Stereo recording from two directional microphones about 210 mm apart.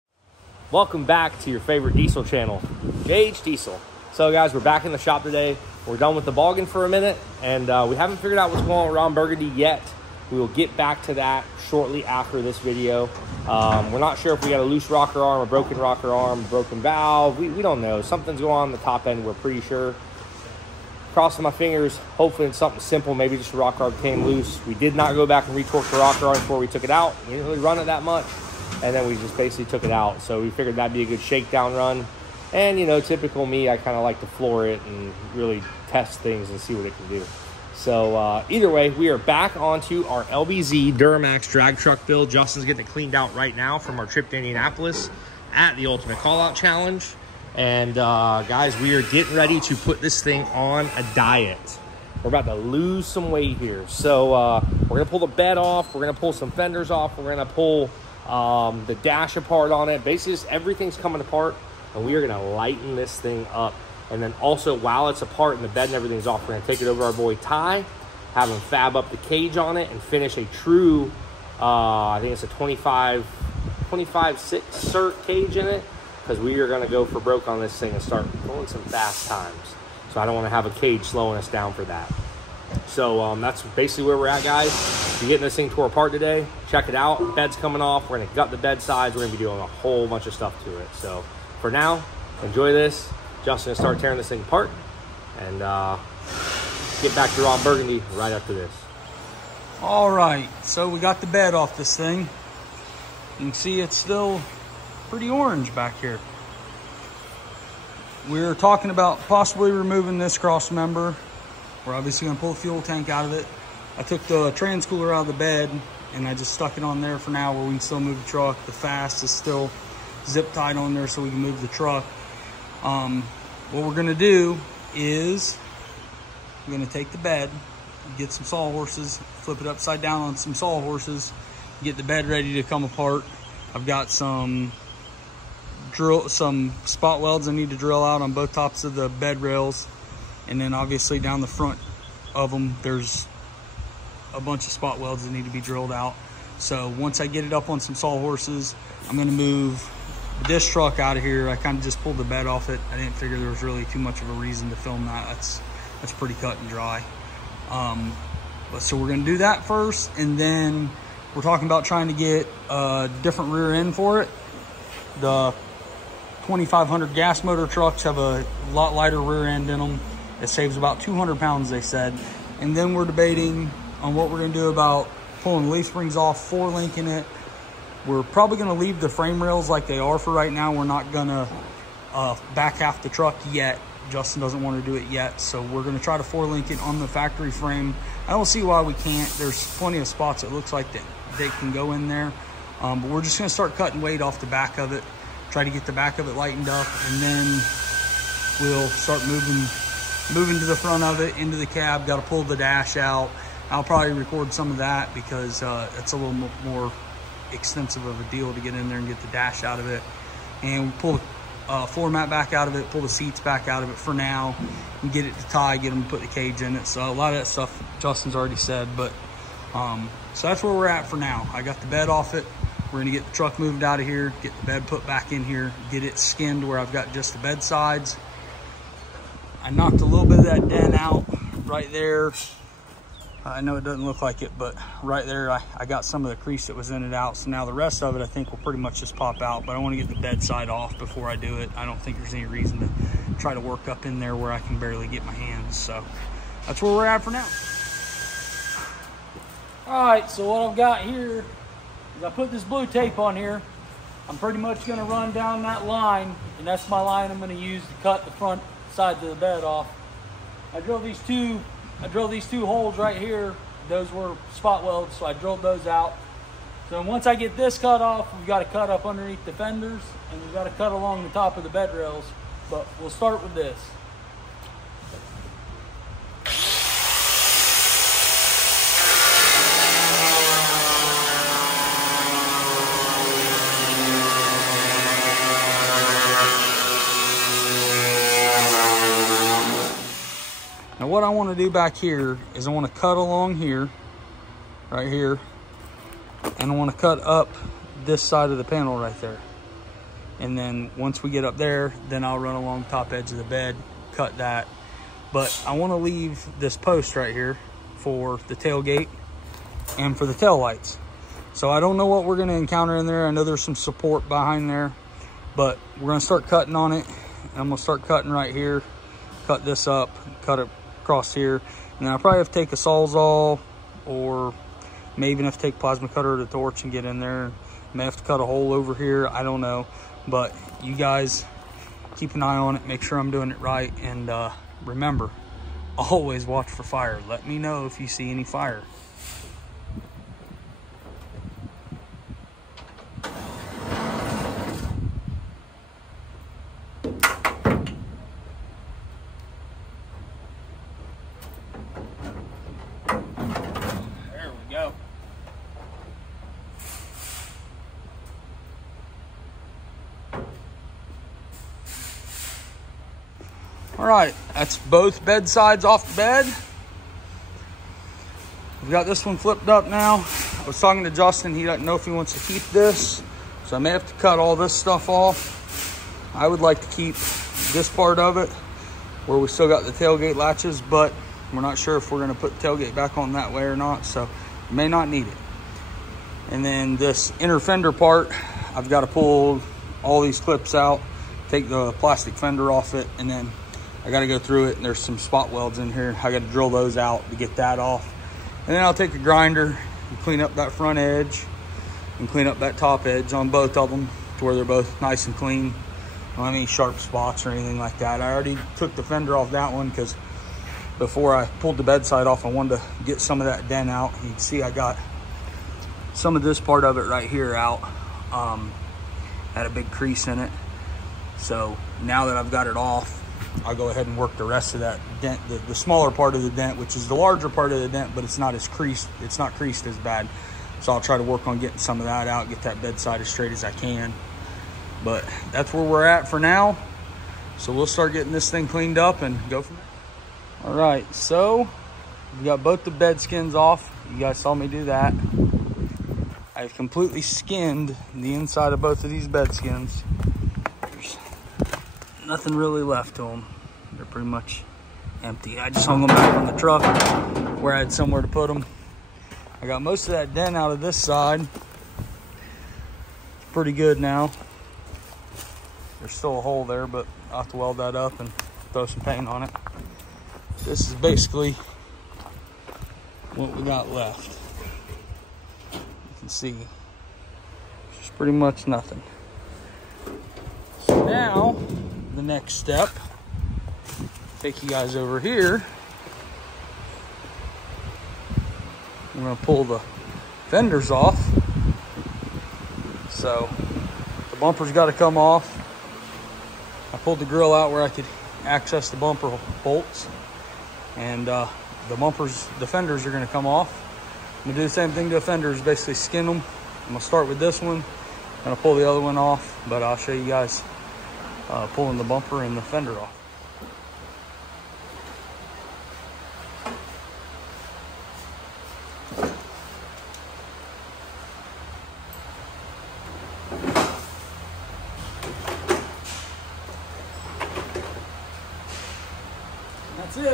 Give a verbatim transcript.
Welcome back to your favorite diesel channel, J H Diesel. So guys, we're back in the shop today. We're done with the bogging for a minute, and uh, we haven't figured out what's going on with Ron Burgundy yet. We will get back to that shortly after this video. Um, we're not sure if we got a loose rocker arm, a broken rocker arm, broken valve. We, we don't know. Something's going on in the top end, we're pretty sure. Crossing my fingers, hopefully it's something simple, maybe just a rocker arm came loose. We did not go back and retorque the rocker arm before we took it out. We didn't really run it that much, and then we just basically took it out. So we figured that'd be a good shakedown run. And, you know, typical me, I kind of like to floor it and really test things and see what it can do. So uh, either way, we are back onto our L B Z Duramax drag truck build. Justin's getting it cleaned out right now from our trip to Indianapolis at the Ultimate Callout Challenge. And uh, guys, we are getting ready to put this thing on a diet. We're about to lose some weight here. So uh, we're gonna pull the bed off. We're gonna pull some fenders off. We're gonna pull um, the dash apart on it. Basically, just everything's coming apart, and we are gonna lighten this thing up. And then also, while it's apart and the bed and everything's off, we're gonna take it over our boy Ty, have him fab up the cage on it, and finish a true, uh, I think it's a twenty-five six cert cage in it, because we are gonna go for broke on this thing and start going some fast times. So I don't wanna have a cage slowing us down for that. So um, that's basically where we're at, guys. We're getting this thing tore apart today. Check it out, bed's coming off. We're gonna gut the bed sides. We're gonna be doing a whole bunch of stuff to it. So for now, enjoy this. Justin's gonna start tearing this thing apart, and uh, get back to Ron Burgundy right after this. All right, so we got the bed off this thing. You can see it's still pretty orange back here. We're talking about possibly removing this cross member. We're obviously gonna pull the fuel tank out of it. I took the trans cooler out of the bed, and I just stuck it on there for now where we can still move the truck. The fast is still zip tied on there so we can move the truck. Um, what we're gonna do is we're gonna take the bed, get some sawhorses, flip it upside down on some sawhorses, get the bed ready to come apart. I've got some drill, some spot welds I need to drill out on both tops of the bed rails, and then obviously down the front of them, there's a bunch of spot welds that need to be drilled out. So once I get it up on some sawhorses, I'm gonna move this truck out of here. I kind of just pulled the bed off it. I didn't figure there was really too much of a reason to film that. That's that's pretty cut and dry. Um, but so we're gonna do that first, and then we're talking about trying to get a different rear end for it. The twenty-five hundred gas motor trucks have a lot lighter rear end in them. It saves about two hundred pounds, they said. And then we're debating on what we're gonna do about pulling the leaf springs off, four linking it. We're probably gonna leave the frame rails like they are for right now. We're not gonna uh, back half the truck yet. Justin doesn't want to do it yet. So we're gonna try to four link it on the factory frame. I don't see why we can't. There's plenty of spots it looks like that they can go in there. Um, but we're just gonna start cutting weight off the back of it, try to get the back of it lightened up, and then we'll start moving, moving to the front of it, into the cab. Gotta pull the dash out. I'll probably record some of that because uh, it's a little more extensive of a deal to get in there and get the dash out of it. And we pull the uh, floor mat back out of it, pull the seats back out of it for now, and get it to tie, get them to put the cage in it. So a lot of that stuff Justin's already said, but um, so that's where we're at for now. I got the bed off it. We're gonna get the truck moved out of here, get the bed put back in here, get it skinned where I've got just the bed sides. I knocked a little bit of that dent out right there. I know it doesn't look like it, but right there, I, I got some of the crease that was in it out. So now the rest of it, I think will pretty much just pop out, but I want to get the bed side off before I do it. I don't think there's any reason to try to work up in there where I can barely get my hands. So that's where we're at for now. All right, so what I've got here is I put this blue tape on here. I'm pretty much gonna run down that line, and that's my line I'm gonna use to cut the front sides of the bed off. I drilled these two I drilled these two holes right here. Those were spot welds, so I drilled those out. So once I get this cut off, we've got to cut up underneath the fenders, and we've got to cut along the top of the bed rails. But we'll start with this. Now what I want to do back here is I want to cut along here, right here, and I want to cut up this side of the panel right there. And then once we get up there, then I'll run along the top edge of the bed, cut that. But I want to leave this post right here for the tailgate and for the tail lights. So I don't know what we're going to encounter in there. I know there's some support behind there, but we're going to start cutting on it. And I'm going to start cutting right here, cut this up, cut it across here, and then I'll probably have to take a Sawzall, or may even have to take plasma cutter or the torch and get in there. May have to cut a hole over here, I don't know. But you guys keep an eye on it, make sure I'm doing it right, and uh, remember, always watch for fire. Let me know if you see any fire. All right, that's both bed sides off the bed. We've got this one flipped up now. I was talking to Justin, he doesn't know if he wants to keep this, so I may have to cut all this stuff off. I would like to keep this part of it where we still got the tailgate latches, but we're not sure if we're gonna put the tailgate back on that way or not, so we may not need it. And then this inner fender part, I've got to pull all these clips out, take the plastic fender off it, and then I got to go through it, and there's some spot welds in here. I got to drill those out to get that off. And then I'll take a grinder and clean up that front edge and clean up that top edge on both of them to where they're both nice and clean. I don't have any sharp spots or anything like that. I already took the fender off that one because before I pulled the bedside off, I wanted to get some of that dent out. You can see I got some of this part of it right here out. Um, had a big crease in it. So now that I've got it off, I'll go ahead and work the rest of that dent, the, the smaller part of the dent, which is the larger part of the dent, but it's not as creased, it's not creased as bad. So I'll try to work on getting some of that out, get that bedside as straight as I can. But that's where we're at for now. So we'll start getting this thing cleaned up and go from there. All right, so we got both the bed skins off. You guys saw me do that. I've completely skinned the inside of both of these bed skins. There's nothing really left to them. They're pretty much empty. I just hung them back on the truck where I had somewhere to put them. I got most of that dent out of this side. It's pretty good now. There's still a hole there, but I'll have to weld that up and throw some paint on it. This is basically what we got left. You can see it's pretty much nothing. So now the next step, take you guys over here. We're gonna pull the fenders off. So the bumper's got to come off. I pulled the grill out where I could access the bumper bolts, and uh, the bumpers, the fenders are going to come off. I'm going to do the same thing to the fenders, basically skin them. I'm going to start with this one. I'm going to pull the other one off, but I'll show you guys uh, pulling the bumper and the fender off. That's it.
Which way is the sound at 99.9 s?
10° left (ahead or behind).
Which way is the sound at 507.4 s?
10° left (ahead or behind).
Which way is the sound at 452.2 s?
10° left (ahead or behind).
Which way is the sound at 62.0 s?
25° left (ahead or behind).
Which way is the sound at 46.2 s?
25° left (ahead or behind).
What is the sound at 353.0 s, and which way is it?
Sliding door, 5° left (ahead or behind).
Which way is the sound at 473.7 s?
35° left (ahead or behind).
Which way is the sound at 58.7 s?
25° left (ahead or behind).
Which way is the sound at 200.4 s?
10° left (ahead or behind).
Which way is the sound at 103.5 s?
10° left (ahead or behind).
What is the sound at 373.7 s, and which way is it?
Speech, 15° left (ahead or behind).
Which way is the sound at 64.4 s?
Centre (ahead or behind).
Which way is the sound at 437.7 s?
20° left (ahead or behind).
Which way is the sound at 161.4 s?
10° left (ahead or behind).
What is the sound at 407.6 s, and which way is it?
Speech, 5° left (ahead or behind).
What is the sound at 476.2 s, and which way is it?
Speech, 15° left (ahead or behind).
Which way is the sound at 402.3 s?
15° left (ahead or behind).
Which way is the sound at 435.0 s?
10° left (ahead or behind).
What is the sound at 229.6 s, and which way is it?
Speech, 15° left (ahead or behind).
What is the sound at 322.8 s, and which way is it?
Speech, 10° left (ahead or behind).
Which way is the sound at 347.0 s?
5° left (ahead or behind).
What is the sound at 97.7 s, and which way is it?
A man's voice, 5° left (ahead or behind).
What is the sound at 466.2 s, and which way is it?
Speech, 15° left (ahead or behind).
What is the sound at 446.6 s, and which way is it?
Speech, 10° left (ahead or behind).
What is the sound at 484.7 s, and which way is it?
Speech, 20° left (ahead or behind).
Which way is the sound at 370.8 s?
15° left (ahead or behind).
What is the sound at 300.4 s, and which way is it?
Speech, 10° left (ahead or behind).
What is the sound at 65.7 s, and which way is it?
Speech, 20° left (ahead or behind).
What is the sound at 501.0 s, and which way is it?
Speech, 10° left (ahead or behind).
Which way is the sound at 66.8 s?
5° left (ahead or behind).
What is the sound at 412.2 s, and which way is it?
Speech, 5° left (ahead or behind).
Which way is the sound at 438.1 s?
15° left (ahead or behind).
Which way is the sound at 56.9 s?
25° left (ahead or behind).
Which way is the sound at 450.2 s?
Centre (ahead or behind).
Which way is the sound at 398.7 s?
15° left (ahead or behind).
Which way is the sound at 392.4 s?
15° left (ahead or behind).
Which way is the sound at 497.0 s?
15° left (ahead or behind).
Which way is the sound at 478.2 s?
15° left (ahead or behind).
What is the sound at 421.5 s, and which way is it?
Speech, 10° left (ahead or behind).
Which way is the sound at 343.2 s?
5° left (ahead or behind).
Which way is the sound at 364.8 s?
20° left (ahead or behind).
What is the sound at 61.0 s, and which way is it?
Speech, 10° left (ahead or behind).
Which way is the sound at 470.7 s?
15° left (ahead or behind).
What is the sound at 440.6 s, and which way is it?
Speech, 10° left (ahead or behind).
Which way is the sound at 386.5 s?
10° left (ahead or behind).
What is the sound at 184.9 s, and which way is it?
Speech, 15° left (ahead or behind).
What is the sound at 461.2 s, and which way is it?
Speech, 20° left (ahead or behind).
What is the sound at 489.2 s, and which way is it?
Speech, 20° left (ahead or behind).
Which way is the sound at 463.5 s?
10° left (ahead or behind).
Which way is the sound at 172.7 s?
15° left (ahead or behind).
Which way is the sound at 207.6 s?
15° left (ahead or behind).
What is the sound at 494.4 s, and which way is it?
Speech, 10° left (ahead or behind).